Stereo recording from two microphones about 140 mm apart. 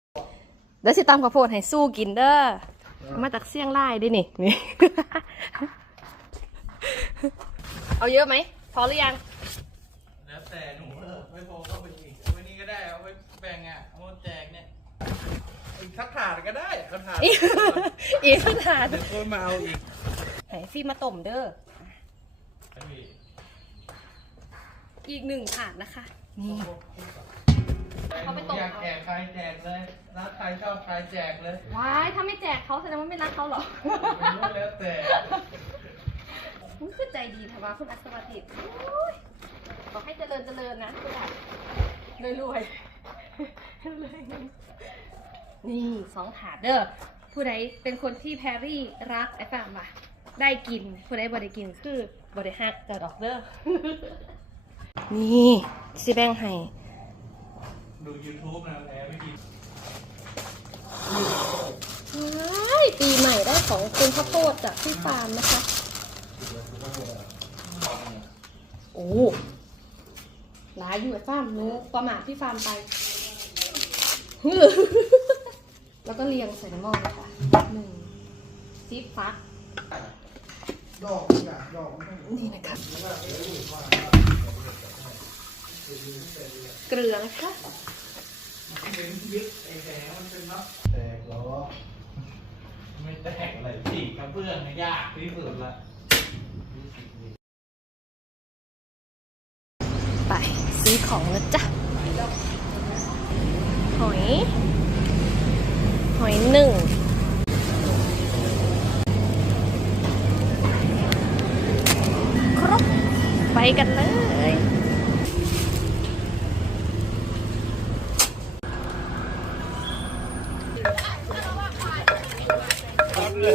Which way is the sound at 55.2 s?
20° left (ahead or behind).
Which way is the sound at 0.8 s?
20° right (ahead or behind).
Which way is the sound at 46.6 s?
90° right.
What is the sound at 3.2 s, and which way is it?
A woman's voice, 10° right (ahead or behind).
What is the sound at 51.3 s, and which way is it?
A woman's voice, 90° right.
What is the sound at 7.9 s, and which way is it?
A woman's voice, 20° right (ahead or behind).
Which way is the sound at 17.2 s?
20° right (ahead or behind).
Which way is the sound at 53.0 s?
40° right (ahead or behind).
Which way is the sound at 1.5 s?
5° right (ahead or behind).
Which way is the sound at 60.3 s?
15° left (ahead or behind).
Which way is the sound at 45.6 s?
25° right (ahead or behind).